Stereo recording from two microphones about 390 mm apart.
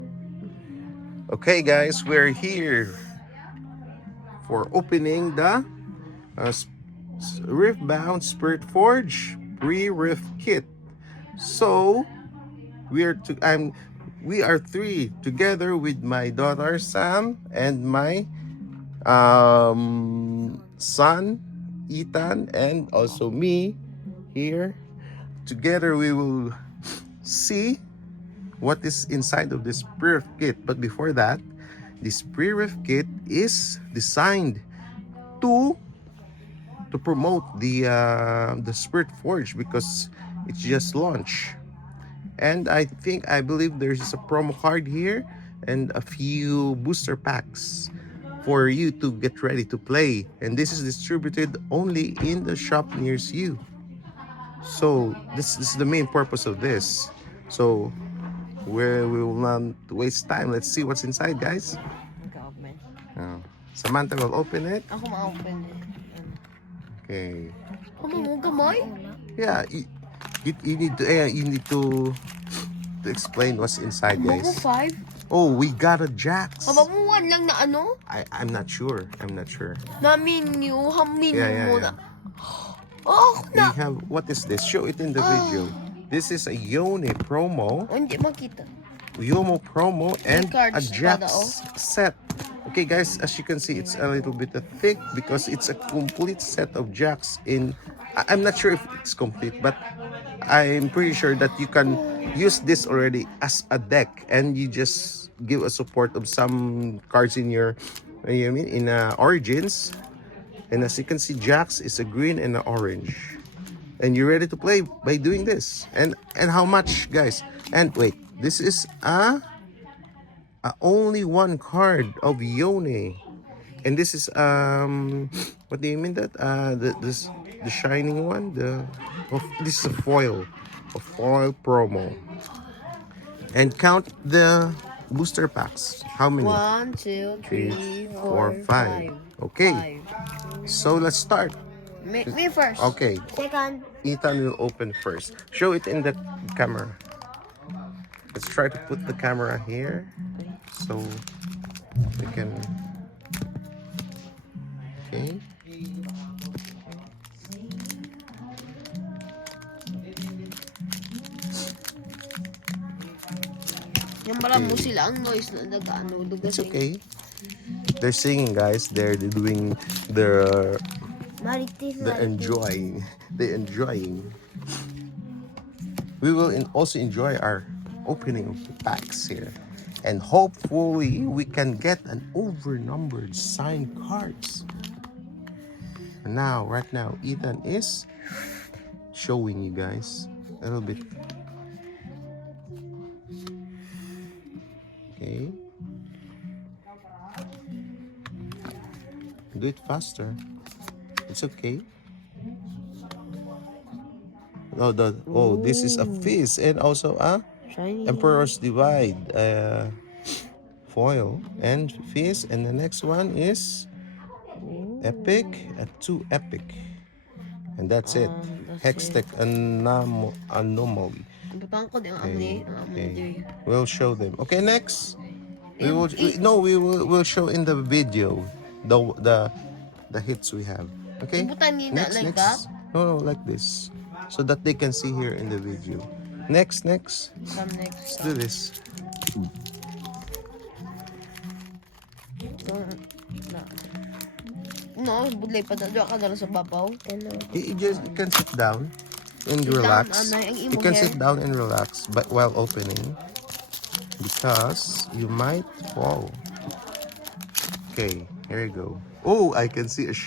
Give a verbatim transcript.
Okay guys, we're here for opening the uh, Riftbound Spirit Forge pre-rift kit. So we are to I'm we are three together with my daughter Sam and my um son Ethan, and also me here. Together we will see what is inside of this pre-rift kit. But before that, this pre-rift kit is designed to to promote the uh, the Spirit Forge because it's just launched. And I think I believe there's a promo card here and a few booster packs for you to get ready to play. And this is distributed only in the shop nearest you. So this, this is the main purpose of this. So where we will not waste time. Let's see what's inside, guys. Oh. Samantha will open it. Ako ma-open it. Okay. Yeah, you, you, you need to uh, you need to to explain what's inside, guys. Five? Oh, we got a Jax. Habamuan lang na ano? I I'm not sure. I'm not sure. Na menu, hamin yeah, yeah, mo na. Oh, na. We have, what is this? Show it in the oh. video. This is a Yone promo. Hindi makita. Yomo promo and a Jax set. Okay guys, as you can see, it's a little bit thick because it's a complete set of Jax in... I'm not sure if it's complete, but I'm pretty sure that you can use this already as a deck and you just give a support of some cards in your, you know what I mean, in uh, Origins. And as you can see, Jax is a green and an orange. And you're ready to play by doing this. And and how much, guys? And wait, this is a, a only one card of Yone. And this is um what do you mean that? Uh the this the shining one, the oh, this is a foil. A foil promo. And count the booster packs. How many? One, two, three, three four, four, five. five. Okay. Five. So let's start. Me, me first. Okay. Second. Ethan will open first. Show it in the camera. Let's try to put the camera here so we can. Okay. Yung malam mo sila ang noise na nag-ano. It's okay. They're singing, guys. They're doing their. They're enjoying. They're enjoying. We will in also enjoy our opening of the packs here, and hopefully we can get an over-numbered signed cards. Now, right now, Ethan is showing you guys a little bit. Okay. Do it faster. It's okay. Oh, the, oh, this is a Fizz and also a Shiny. Emperor's Divide uh, foil and Fizz, and the next one is Epic, a two Epic, and that's it. Um, that's Hextech Anom Anomaly. Okay. Okay. We'll show them. Okay, next. We will. We, no, we will. We'll show in the video the the the hits we have. Okay, next, like next. That? No, no, like this, so that they can see here in the video. Next, next. Come next. Let's do this. No, budlay pa daw ka na sa babaw. You just you can sit down and relax. You can sit down and relax, but while opening, because you might fall. Okay, here you go. Oh, I can see a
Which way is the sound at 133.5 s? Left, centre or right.
Centre.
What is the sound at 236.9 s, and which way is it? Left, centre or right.
Speech, centre.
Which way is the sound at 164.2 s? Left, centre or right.
Left.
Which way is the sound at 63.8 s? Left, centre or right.
Centre.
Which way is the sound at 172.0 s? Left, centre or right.
Centre.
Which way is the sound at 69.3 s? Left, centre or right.
Centre.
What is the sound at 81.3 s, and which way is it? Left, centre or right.
Speech, centre.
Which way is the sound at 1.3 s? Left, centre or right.
Centre.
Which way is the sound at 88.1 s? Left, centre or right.
Left.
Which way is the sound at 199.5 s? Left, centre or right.
Centre.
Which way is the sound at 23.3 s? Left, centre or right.
Centre.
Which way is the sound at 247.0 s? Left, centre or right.
Centre.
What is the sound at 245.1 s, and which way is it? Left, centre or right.
Speech, left.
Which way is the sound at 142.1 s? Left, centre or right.
Left.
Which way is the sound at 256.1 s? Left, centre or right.
Centre.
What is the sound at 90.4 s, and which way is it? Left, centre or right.
Speech, left.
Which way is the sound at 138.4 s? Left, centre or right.
Centre.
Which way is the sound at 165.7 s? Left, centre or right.
Left.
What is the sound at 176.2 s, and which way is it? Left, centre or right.
Speech, centre.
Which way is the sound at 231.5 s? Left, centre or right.
Left.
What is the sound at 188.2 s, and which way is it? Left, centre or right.
Music, left.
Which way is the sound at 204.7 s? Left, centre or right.
Centre.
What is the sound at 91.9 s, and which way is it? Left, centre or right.
Speech, centre.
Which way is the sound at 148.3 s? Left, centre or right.
Centre.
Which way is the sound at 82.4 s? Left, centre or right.
Left.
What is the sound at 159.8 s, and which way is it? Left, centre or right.
Music, centre.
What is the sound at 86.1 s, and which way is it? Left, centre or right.
Speech, centre.